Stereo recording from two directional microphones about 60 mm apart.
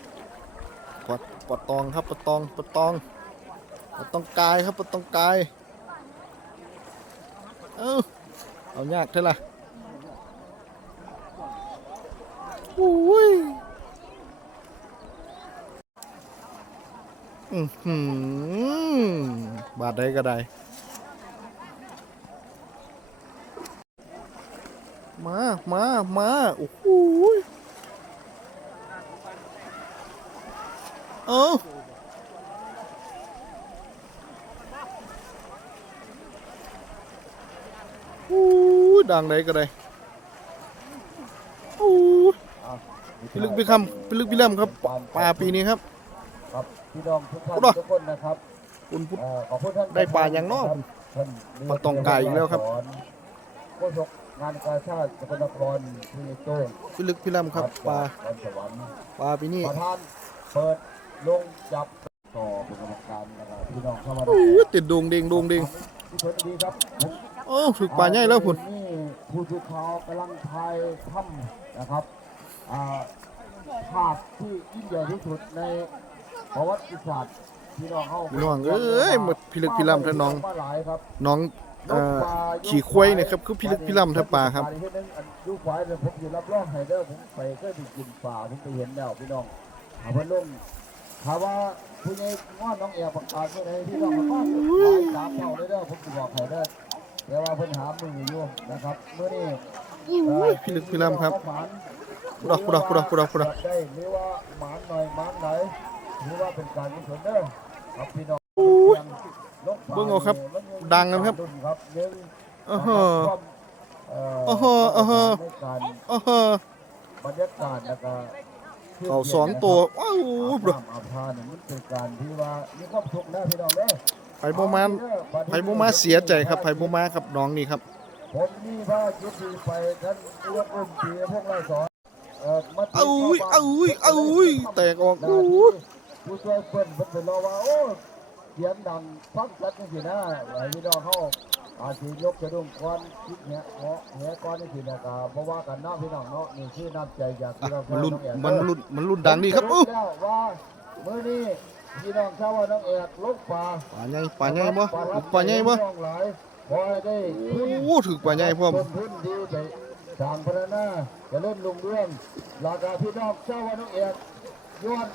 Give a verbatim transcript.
ปลาปลาตองครับปลาตองปลาตองปลาตองกายครับปลาตองกายเอ้าเอายากเท่าไหร่อุ้ยอือหือบาดได้ก็ได้มามามาโอ้โหเอ้าโอ้ดังได้ก็ได้โอ้พี่ลึกพี่คำพี่ลึกพี่แหลมครับปลาปีนี้ครับครับพี่น้องทุกท่านทุกคนนะครับคุณพุทธได้ปลาอย่างน้อยปลาตองไก่อีกแล้วครับผู้ชกงานกาชาติสกลนครที่โต้งพี่ลึกพี่แหลมครับปลาปลาปีนี้ประธานเปิดลงจับต่อเป็นกรรมการนะครับพี่น้องเข้ามาดูติดดวงเด้งดวงเด้งโอ้ถึกปลาใหญ่แล้วคุณผู้สื่อข่าวกำลังถ่ายทำนะครับภาพที่ยิ่งใหญ่ที่สุดในประวัติศาสตร์พี่น้องเข้าพี่น้องเอ้ยมาพิลึกพิลั่มท่านน้องน้องขี่ควายเนี่ยครับคือพิลึกพิลั่มท่าปลาครับดูควายเลยผมอยู่รับรองไฮเดอร์ผมไปก็ไปกินปลาผมไปเห็นแล้วพี่น้องหาพันลุ่มถามว่าผู้ใหญ่ง้อน้องเอ๋ประกาศเมื่อไหร่พี่น้องมาควายสามเท่าได้เด้อผมจะบอกไฮเดอร์แต่ว่าเพิ่นหามืออยู่นะครับเมื่อนี้พิลึกพิลั่มครับปุดปุดปุดปุดปุดได้หรือว่าหมานหน่อยหมานไหนหรือว่าเป็นการกุศลเด้อครับพี่น้องเบิ่งเอาครับดังนะครับโอ้โหโอ้โหโอ้โหโอ้โหบรรยากาศแล้วก็เขาสองตัวว้าวปุดอาภาเนี่ยมันเป็นการที่ว่ามีความสุขนะพี่น้องเด้อไผ่โบมาไผ่โบมาเสียใจครับไผ่โบมาครับน้องนี่ครับผมนี่พาจุดดีไปท่านเรื่องอุ้มปีพวกเราสอนเอาอุ้ยเอาอุ้ยเอาอุ้ยแตกออกผู้ช่วยเปิ้ลมันเป็นรอว่าโอ้เสียงดังฟังชัดนี่สินะไอ้พี่น้องเขาอาชีพยกกระดุมก้อนคิดเนี้ยเหาะเนี้ยก้อนนี่สินะครับเพราะว่ากันน้าพี่น้องเนาะนี่ชื่อน้ำใจจากพี่น้องมันรุ่นมันรุ่นมันรุ่นดังนี่ครับโอ้ว่าเมื่อนี้พี่น้องชาวน้องเอกลกปลาปลาใหญ่ปลาใหญ่บ่ปลาใหญ่บ่พอได้โอ้ถึงปลาใหญ่พร้อมพื้นดีไปทางพัฒนาจะเล่นลุงเรื่องราคาพี่น้องเจ้าวันน้องเอกย้อน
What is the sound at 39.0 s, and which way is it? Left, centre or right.
Speech, right.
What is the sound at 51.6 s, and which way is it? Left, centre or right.
Speech, right.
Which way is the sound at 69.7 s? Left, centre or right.
Left.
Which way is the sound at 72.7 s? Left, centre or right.
Left.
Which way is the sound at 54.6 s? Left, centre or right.
Left.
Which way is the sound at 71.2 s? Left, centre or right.
Left.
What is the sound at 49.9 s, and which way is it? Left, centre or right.
A man's voice, right.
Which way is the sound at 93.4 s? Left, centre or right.
Centre.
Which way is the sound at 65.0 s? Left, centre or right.
Right.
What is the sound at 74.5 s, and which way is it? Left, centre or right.
Speech, left.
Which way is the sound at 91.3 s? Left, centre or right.
Left.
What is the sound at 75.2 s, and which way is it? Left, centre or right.
Speech, left.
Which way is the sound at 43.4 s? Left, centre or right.
Right.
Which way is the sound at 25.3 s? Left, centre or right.
Right.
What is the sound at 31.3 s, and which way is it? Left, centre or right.
Speech, right.